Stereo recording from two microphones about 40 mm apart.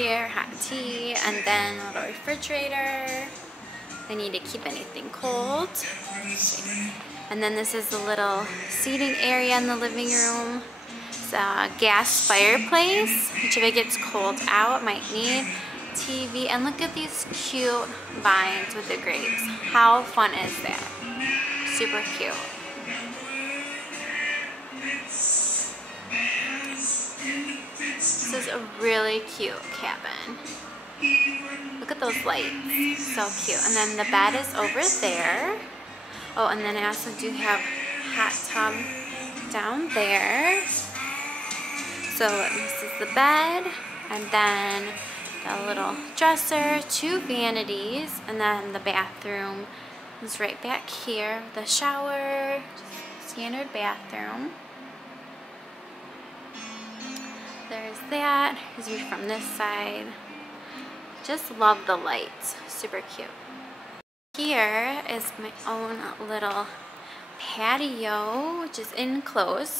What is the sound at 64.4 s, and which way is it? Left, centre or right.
A woman's voice, centre.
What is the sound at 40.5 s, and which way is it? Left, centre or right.
Music, left.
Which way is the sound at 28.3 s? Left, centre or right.
Centre.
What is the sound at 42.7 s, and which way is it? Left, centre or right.
Music, centre.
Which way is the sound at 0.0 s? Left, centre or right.
Centre.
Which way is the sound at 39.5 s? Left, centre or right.
Centre.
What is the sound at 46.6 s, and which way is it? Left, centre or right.
A woman's voice, centre.